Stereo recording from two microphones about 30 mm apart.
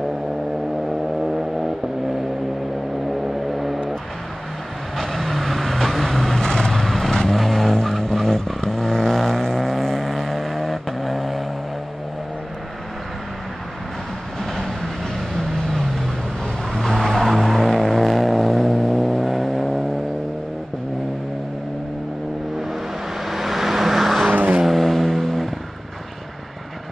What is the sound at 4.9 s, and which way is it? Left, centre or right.
Vehicle, centre.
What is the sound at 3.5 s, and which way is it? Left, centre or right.
Vehicle, centre.